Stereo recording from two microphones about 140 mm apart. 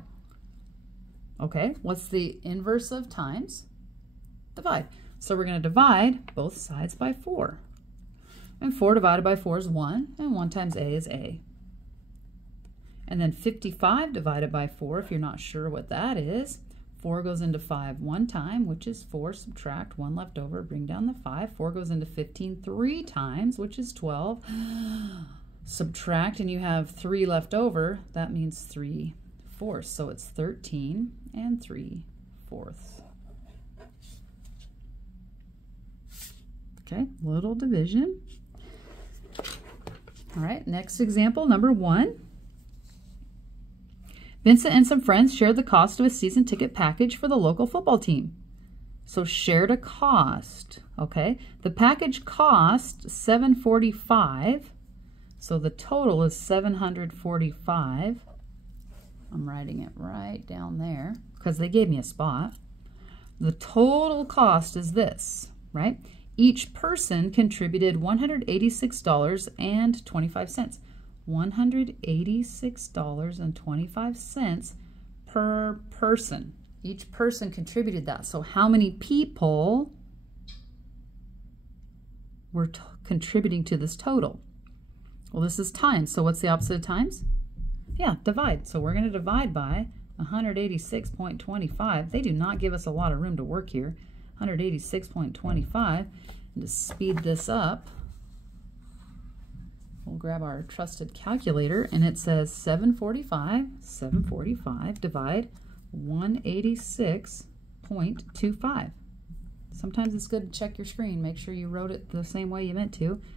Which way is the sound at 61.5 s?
35° right (ahead or behind).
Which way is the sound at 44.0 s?
40° right (ahead or behind).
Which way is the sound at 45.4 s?
40° right (ahead or behind).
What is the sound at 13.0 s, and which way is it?
Speech, 45° right (ahead or behind).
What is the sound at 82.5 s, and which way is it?
Speech, 35° right (ahead or behind).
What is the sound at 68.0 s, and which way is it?
Speech, 45° right (ahead or behind).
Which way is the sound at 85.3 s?
35° right (ahead or behind).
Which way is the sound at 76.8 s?
25° right (ahead or behind).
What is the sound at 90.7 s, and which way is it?
Speech, 50° right (ahead or behind).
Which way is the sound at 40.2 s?
20° right (ahead or behind).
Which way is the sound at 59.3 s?
25° right (ahead or behind).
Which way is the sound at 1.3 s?
40° right (ahead or behind).